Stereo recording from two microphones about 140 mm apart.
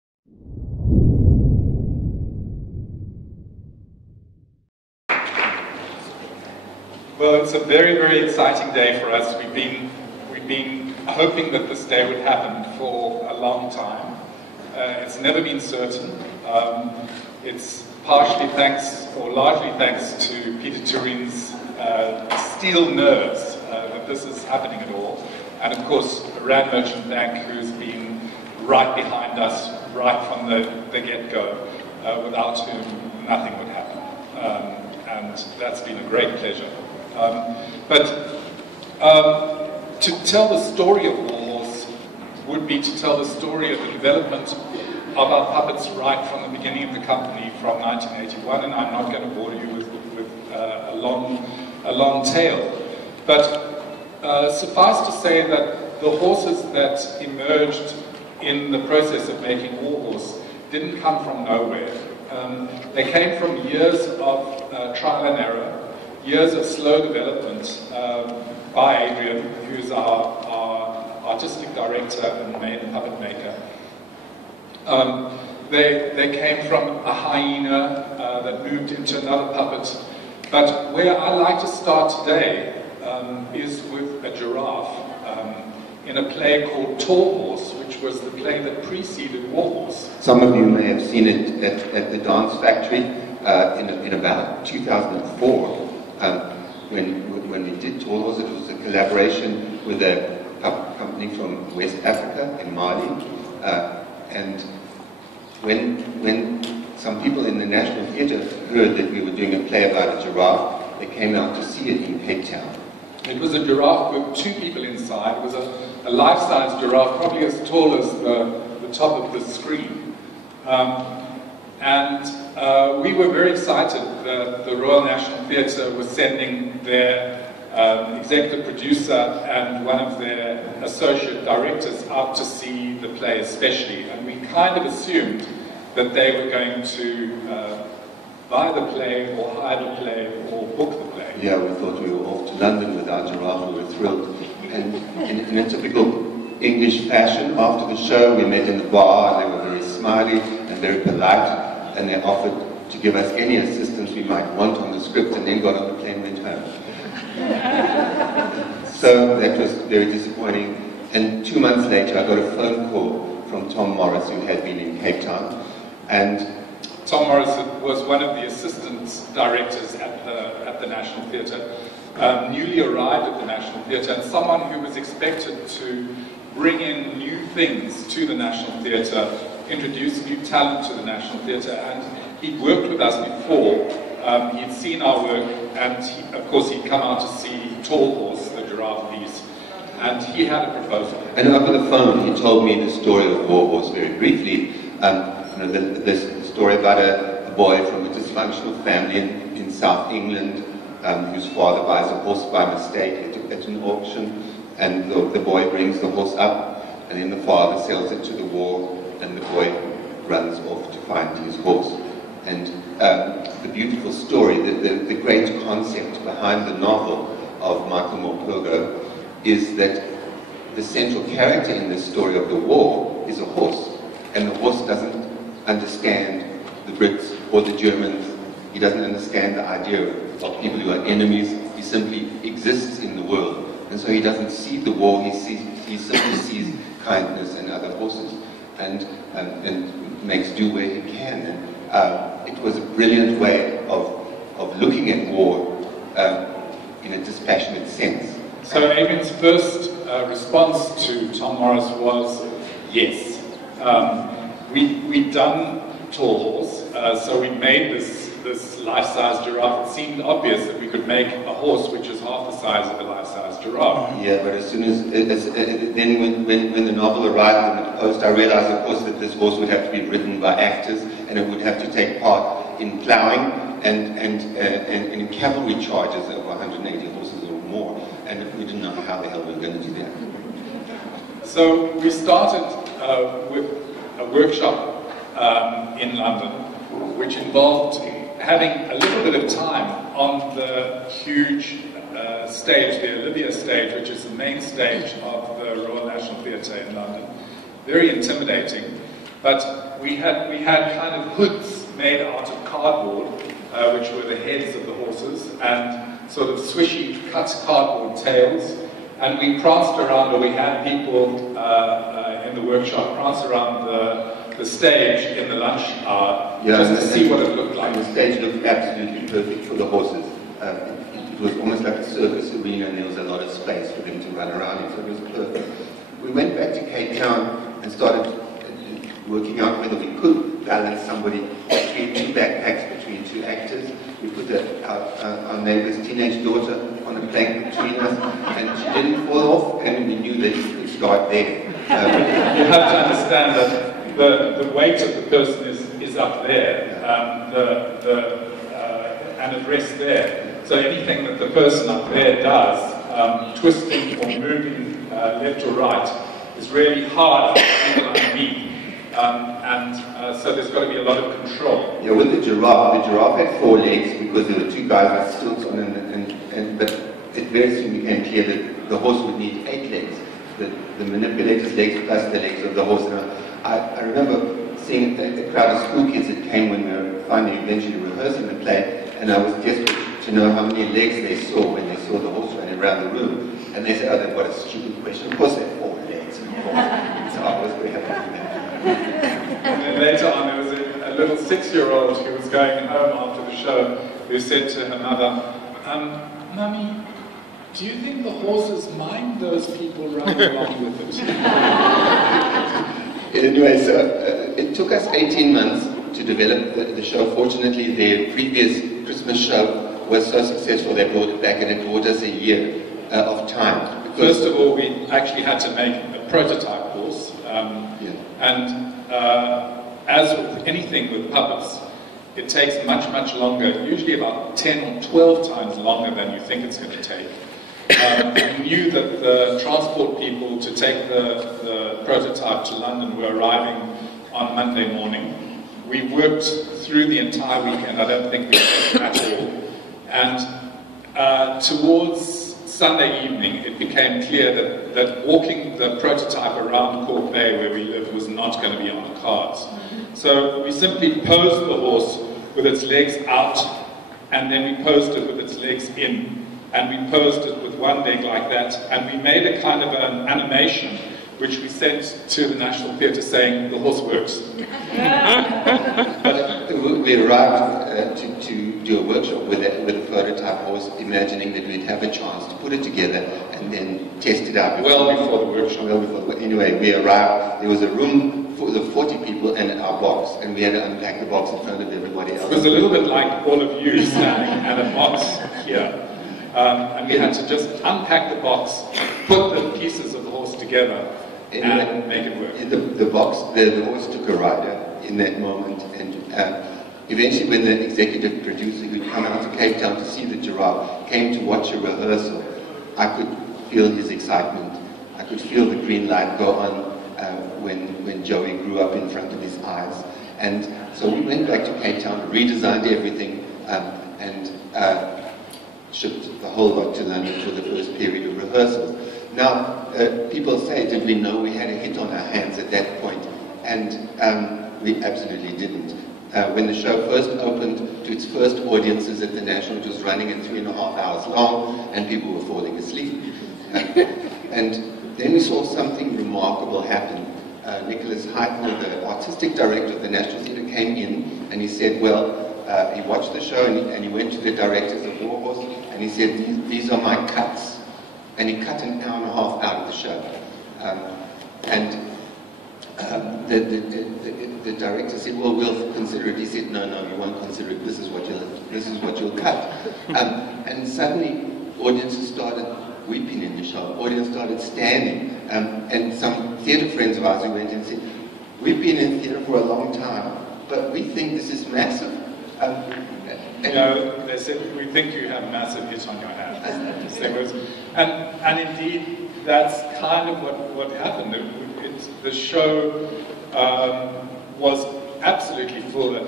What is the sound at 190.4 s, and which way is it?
A man's voice, 60° right (ahead or behind).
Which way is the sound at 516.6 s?
90° right.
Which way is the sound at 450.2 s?
85° right.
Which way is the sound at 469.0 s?
90° right.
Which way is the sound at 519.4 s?
85° right.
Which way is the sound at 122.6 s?
60° right (ahead or behind).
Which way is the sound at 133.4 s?
60° right (ahead or behind).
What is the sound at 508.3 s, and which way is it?
A man's voice, 90° right.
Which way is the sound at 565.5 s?
90° right.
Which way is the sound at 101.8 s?
60° right (ahead or behind).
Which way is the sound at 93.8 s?
60° right (ahead or behind).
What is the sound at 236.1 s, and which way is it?
Speech, 65° left (ahead or behind).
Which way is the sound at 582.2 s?
90° right.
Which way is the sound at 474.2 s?
90° right.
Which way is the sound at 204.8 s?
55° right (ahead or behind).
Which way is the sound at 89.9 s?
60° right (ahead or behind).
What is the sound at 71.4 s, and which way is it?
A man's voice, 55° right (ahead or behind).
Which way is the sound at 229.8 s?
55° right (ahead or behind).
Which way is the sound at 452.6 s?
85° right.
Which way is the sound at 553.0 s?
90° right.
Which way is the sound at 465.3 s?
30° right (ahead or behind).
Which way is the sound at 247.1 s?
55° right (ahead or behind).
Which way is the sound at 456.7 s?
80° right.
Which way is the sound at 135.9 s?
60° right (ahead or behind).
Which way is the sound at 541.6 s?
90° right.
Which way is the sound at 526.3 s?
90° right.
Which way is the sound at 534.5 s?
90° right.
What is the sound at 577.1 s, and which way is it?
A man's voice, 90° right.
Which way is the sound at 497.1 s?
90° right.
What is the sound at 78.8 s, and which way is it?
A man's voice, 60° right (ahead or behind).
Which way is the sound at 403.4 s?
85° right.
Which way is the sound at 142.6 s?
55° right (ahead or behind).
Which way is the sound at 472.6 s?
90° right.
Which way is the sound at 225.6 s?
55° right (ahead or behind).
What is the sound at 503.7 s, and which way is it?
A man's voice, 90° right.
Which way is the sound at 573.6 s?
85° right.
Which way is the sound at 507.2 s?
90° right.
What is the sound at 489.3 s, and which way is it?
A man's voice, 90° right.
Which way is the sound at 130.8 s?
60° right (ahead or behind).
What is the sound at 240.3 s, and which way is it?
A man's voice, 55° right (ahead or behind).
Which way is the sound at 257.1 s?
55° right (ahead or behind).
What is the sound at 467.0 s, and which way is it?
Speech, 90° right.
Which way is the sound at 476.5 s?
90° right.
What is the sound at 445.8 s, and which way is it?
Speech, 90° right.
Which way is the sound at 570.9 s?
90° right.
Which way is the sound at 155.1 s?
60° right (ahead or behind).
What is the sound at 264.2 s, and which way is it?
A man's voice, 55° right (ahead or behind).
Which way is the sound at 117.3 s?
60° right (ahead or behind).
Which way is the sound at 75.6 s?
60° right (ahead or behind).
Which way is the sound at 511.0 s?
90° right.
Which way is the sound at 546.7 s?
85° right.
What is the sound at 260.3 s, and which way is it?
A man's voice, 55° right (ahead or behind).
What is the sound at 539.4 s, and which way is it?
A man's voice, 90° right.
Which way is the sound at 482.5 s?
90° right.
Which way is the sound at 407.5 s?
90° right.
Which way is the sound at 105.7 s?
60° right (ahead or behind).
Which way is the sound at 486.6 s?
90° right.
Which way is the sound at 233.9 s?
55° right (ahead or behind).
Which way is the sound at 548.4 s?
90° right.